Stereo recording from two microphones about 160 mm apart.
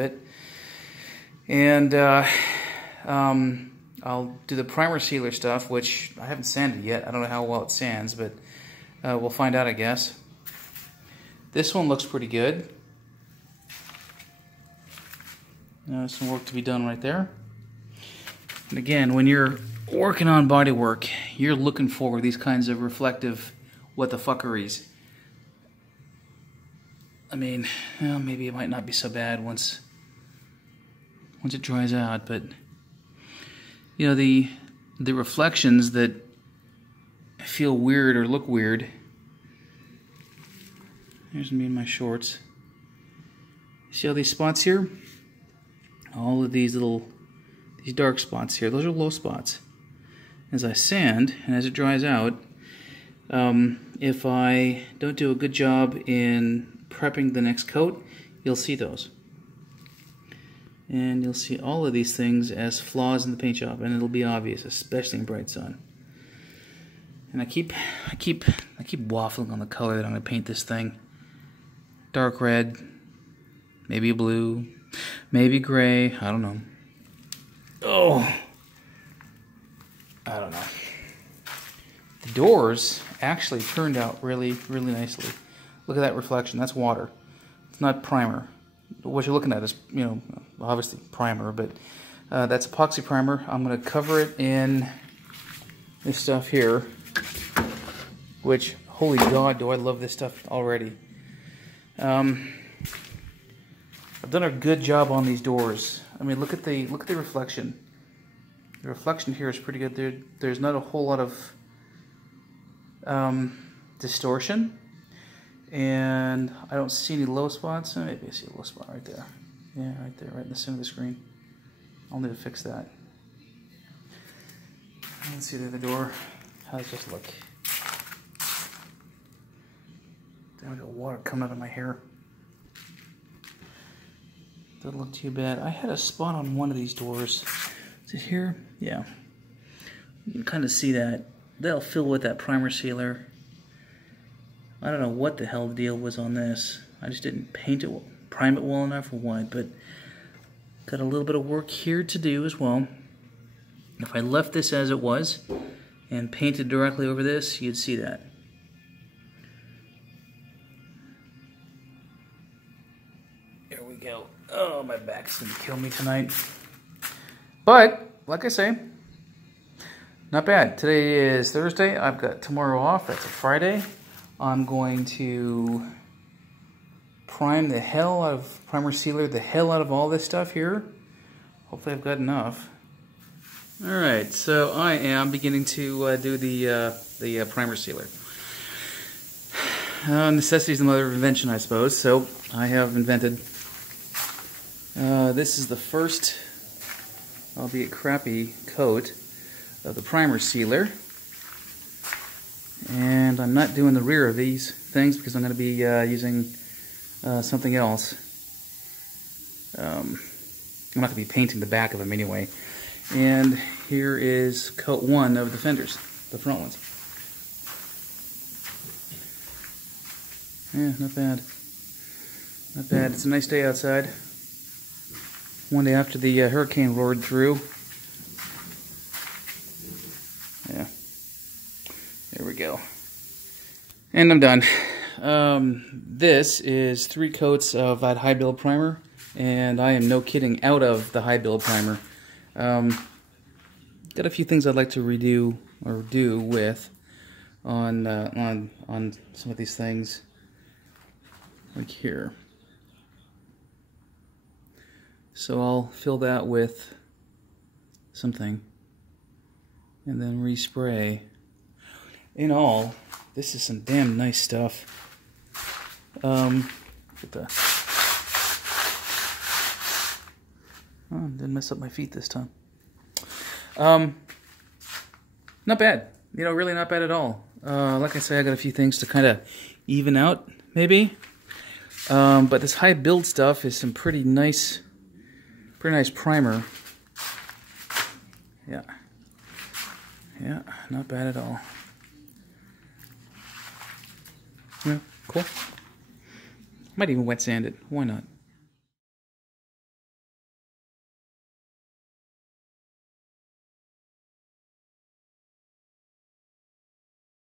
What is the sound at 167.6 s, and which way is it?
Speech, 10° right (ahead or behind).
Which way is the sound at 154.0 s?
5° right (ahead or behind).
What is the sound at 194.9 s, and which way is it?
Speech, 35° right (ahead or behind).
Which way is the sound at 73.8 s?
Centre (ahead or behind).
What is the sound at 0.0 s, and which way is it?
Speech, 5° right (ahead or behind).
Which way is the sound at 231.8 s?
15° right (ahead or behind).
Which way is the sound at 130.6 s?
5° right (ahead or behind).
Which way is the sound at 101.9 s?
10° right (ahead or behind).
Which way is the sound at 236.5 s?
40° right (ahead or behind).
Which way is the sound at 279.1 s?
35° right (ahead or behind).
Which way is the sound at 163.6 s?
10° right (ahead or behind).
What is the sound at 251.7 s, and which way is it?
Speech, 30° right (ahead or behind).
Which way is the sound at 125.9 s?
15° right (ahead or behind).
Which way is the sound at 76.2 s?
10° right (ahead or behind).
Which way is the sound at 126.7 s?
5° right (ahead or behind).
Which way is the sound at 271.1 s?
10° right (ahead or behind).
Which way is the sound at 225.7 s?
20° right (ahead or behind).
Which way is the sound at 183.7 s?
10° right (ahead or behind).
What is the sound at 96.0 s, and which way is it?
Speech, 15° right (ahead or behind).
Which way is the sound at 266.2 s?
45° right (ahead or behind).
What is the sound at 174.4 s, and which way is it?
Speech, 30° right (ahead or behind).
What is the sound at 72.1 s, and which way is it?
Speech, centre (ahead or behind).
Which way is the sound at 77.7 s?
30° right (ahead or behind).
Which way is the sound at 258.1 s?
30° right (ahead or behind).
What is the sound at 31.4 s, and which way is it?
Speech, centre (ahead or behind).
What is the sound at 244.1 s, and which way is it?
Speech, 45° right (ahead or behind).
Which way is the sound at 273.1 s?
25° right (ahead or behind).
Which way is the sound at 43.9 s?
10° right (ahead or behind).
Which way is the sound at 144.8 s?
5° right (ahead or behind).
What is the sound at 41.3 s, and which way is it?
Speech, 10° right (ahead or behind).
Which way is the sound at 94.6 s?
10° right (ahead or behind).